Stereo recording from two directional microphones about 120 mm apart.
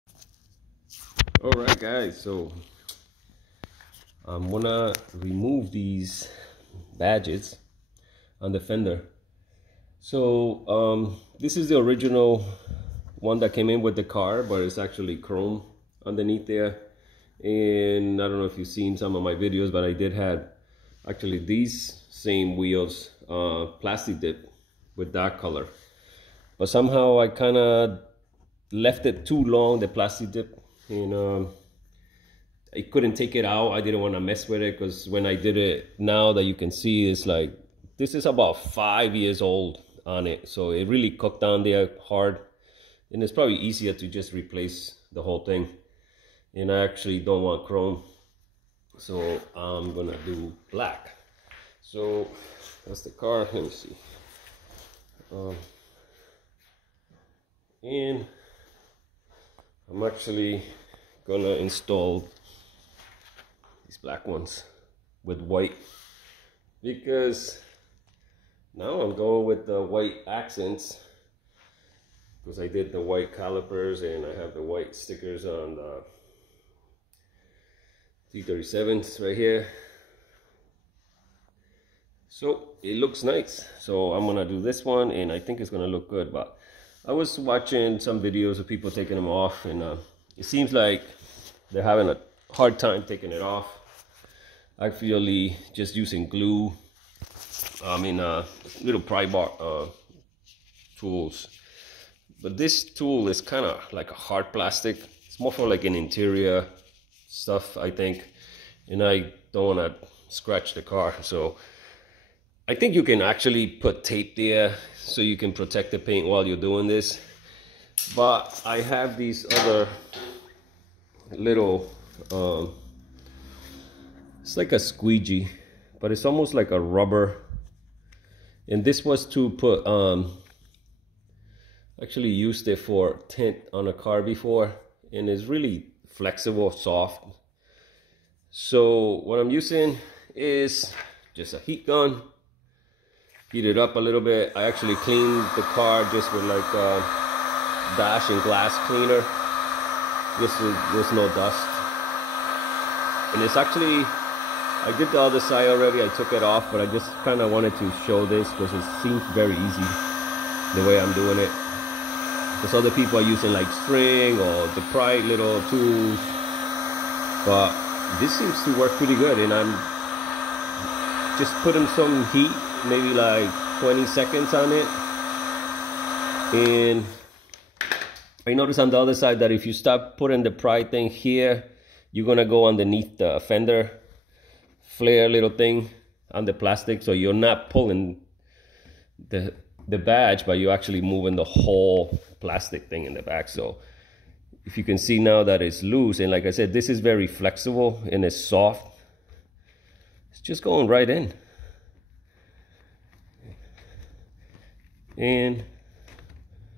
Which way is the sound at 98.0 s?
5° right (ahead or behind).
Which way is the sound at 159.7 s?
Centre (ahead or behind).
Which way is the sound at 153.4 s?
25° right (ahead or behind).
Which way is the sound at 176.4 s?
25° right (ahead or behind).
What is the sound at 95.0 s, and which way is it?
Speech, 45° right (ahead or behind).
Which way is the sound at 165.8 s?
45° right (ahead or behind).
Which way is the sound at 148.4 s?
25° right (ahead or behind).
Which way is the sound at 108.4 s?
30° right (ahead or behind).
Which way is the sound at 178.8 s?
30° right (ahead or behind).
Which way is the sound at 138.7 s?
35° right (ahead or behind).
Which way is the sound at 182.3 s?
30° right (ahead or behind).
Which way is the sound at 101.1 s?
20° right (ahead or behind).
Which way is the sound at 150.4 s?
30° right (ahead or behind).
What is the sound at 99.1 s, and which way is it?
Speech, 30° right (ahead or behind).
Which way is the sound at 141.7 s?
30° right (ahead or behind).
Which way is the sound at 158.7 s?
10° left (ahead or behind).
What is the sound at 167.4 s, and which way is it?
Speech, 25° right (ahead or behind).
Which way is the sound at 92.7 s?
25° right (ahead or behind).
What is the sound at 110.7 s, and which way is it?
Speech, 25° right (ahead or behind).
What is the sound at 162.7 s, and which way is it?
Speech, 25° right (ahead or behind).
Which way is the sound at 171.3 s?
25° right (ahead or behind).